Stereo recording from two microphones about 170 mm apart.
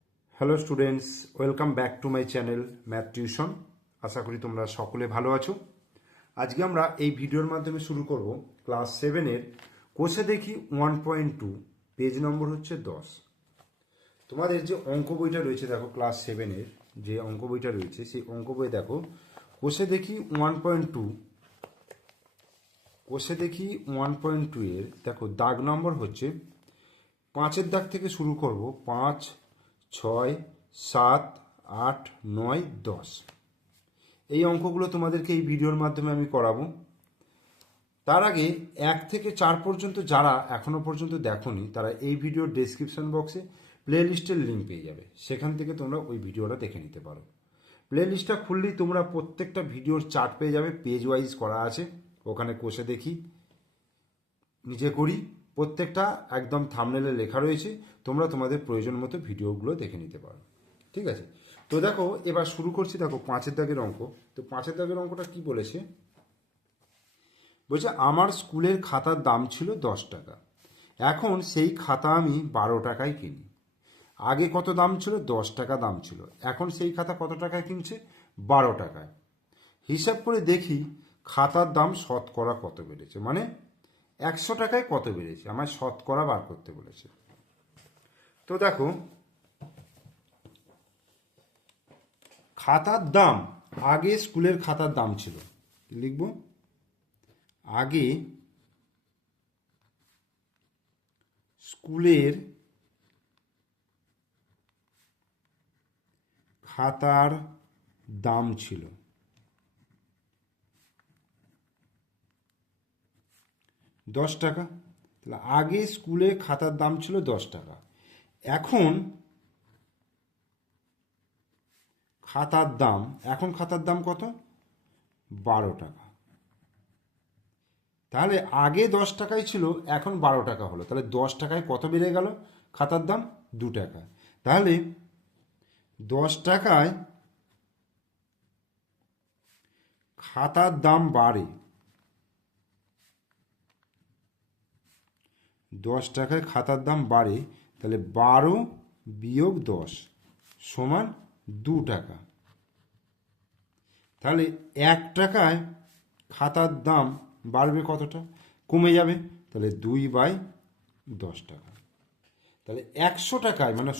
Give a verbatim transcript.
Hello students, welcome back to my channel math tuition. আশা করি তোমরা সকলে ভালো আছো। আজকে আমরা এই ভিডিওর মাধ্যমে শুরু করব ক্লাস সেভেনের কোষে দেখি ওয়ান পয়েন্ট টু, পেজ নম্বর হচ্ছে দশ। তোমাদের যে অঙ্ক বইটা রয়েছে দেখো, ক্লাস সেভেনের যে অঙ্ক বইটা রয়েছে সেই অঙ্ক বই দেখো কোষে দেখি ওয়ান পয়েন্ট টু, কোষে দেখি ওয়ান পয়েন্ট টু এর দেখো দাগ নম্বর হচ্ছে পাঁচের দাগ থেকে শুরু করব, পাঁচ, ছয়, সাত, আট, নয়, দশ। এই অঙ্কগুলো তোমাদেরকে এই ভিডিওর মাধ্যমে আমি করাবো। তার আগে এক থেকে চার পর্যন্ত যারা এখনো পর্যন্ত দেখোনি তারা এই ভিডিওর ডেসক্রিপশন বক্সে প্লে লিস্টের লিঙ্ক পেয়ে যাবে, সেখান থেকে তোমরা ওই ভিডিওটা দেখে নিতে পারো। প্লে লিস্টটা খুললেই তোমরা প্রত্যেকটা ভিডিওর চার্ট পেয়ে যাবে, পেজ ওয়াইজ করা আছে। ওখানে কোষে দেখি, নিচে করি, প্রত্যেকটা একদম থাম্বনেলে লেখা রয়েছে। তোমরা তোমাদের প্রয়োজন মতো ভিডিওগুলো দেখে নিতে পারো, ঠিক আছে? তো দেখো এবার শুরু করছি। দেখো পাঁচের দাগের অঙ্ক। তো পাঁচের দাগের অঙ্কটা কি বলেছে? বলছে আমার স্কুলের খাতার দাম ছিল দশ টাকা, এখন সেই খাতা আমি বারো টাকায় কিনি। আগে কত দাম ছিল? দশ টাকা দাম ছিল। এখন সেই খাতা কত টাকায় কিনছে? বারো টাকায়। হিসাব করে দেখি খাতার দাম শতকরা কত বেড়েছে, মানে একশো টাকায় কত বেড়েছে, আমার শতকরা বার করতে বলেছে। তো দেখো খাতার দাম, আগে স্কুলের খাতার দাম ছিল, লিখব আগে স্কুলের খাতার দাম ছিল দশ টাকা। তাহলে আগে স্কুলের খাতার দাম ছিল দশ টাকা, এখন খাতার দাম, এখন খাতার দাম কত? বারো টাকা। তাহলে আগে দশ টাকায় ছিল, এখন বারো টাকা হলো। তাহলে দশ টাকায় কত বেড়ে গেল? খাতার দাম দু টাকা। তাহলে দশ টাকায় খাতার দাম বাড়ে, দশ টাকায় খাতার দাম বাড়ে। তাহলে বারো বিয়োগ দশ সমান দু টাকা। তাহলে এক টাকায় খাতার দাম বাড়বে কতটা? কমে যাবে। তাহলে দুই বাই দশ টাকা। তাহলে একশো টাকায়, মানে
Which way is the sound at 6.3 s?
20° right (ahead or behind).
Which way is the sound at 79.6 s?
30° left (ahead or behind).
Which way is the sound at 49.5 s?
35° left (ahead or behind).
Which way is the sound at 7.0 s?
10° left (ahead or behind).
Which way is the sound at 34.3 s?
25° left (ahead or behind).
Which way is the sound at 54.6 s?
25° left (ahead or behind).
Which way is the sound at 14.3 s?
25° left (ahead or behind).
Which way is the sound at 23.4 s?
25° left (ahead or behind).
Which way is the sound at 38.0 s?
30° left (ahead or behind).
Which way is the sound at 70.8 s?
25° left (ahead or behind).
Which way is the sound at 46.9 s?
30° left (ahead or behind).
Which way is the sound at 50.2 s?
25° left (ahead or behind).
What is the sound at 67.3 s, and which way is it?
Speech, 30° left (ahead or behind).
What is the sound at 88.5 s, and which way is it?
Speech, 10° left (ahead or behind).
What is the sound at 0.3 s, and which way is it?
Speech, 15° left (ahead or behind).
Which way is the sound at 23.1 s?
25° left (ahead or behind).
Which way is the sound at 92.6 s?
45° left (ahead or behind).